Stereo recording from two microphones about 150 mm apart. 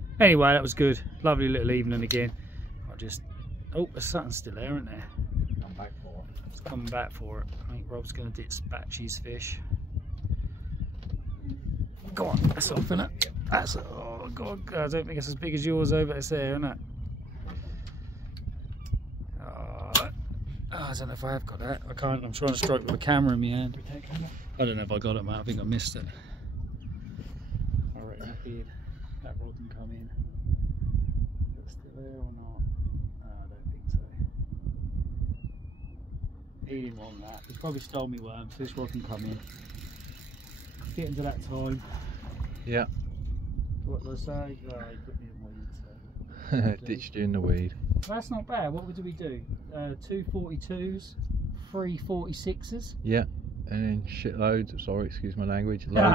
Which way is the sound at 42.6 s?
90° right.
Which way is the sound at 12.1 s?
15° right (ahead or behind).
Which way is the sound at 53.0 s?
80° right.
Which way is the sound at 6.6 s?
15° right (ahead or behind).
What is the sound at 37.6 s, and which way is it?
Speech, 30° right (ahead or behind).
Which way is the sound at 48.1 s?
20° right (ahead or behind).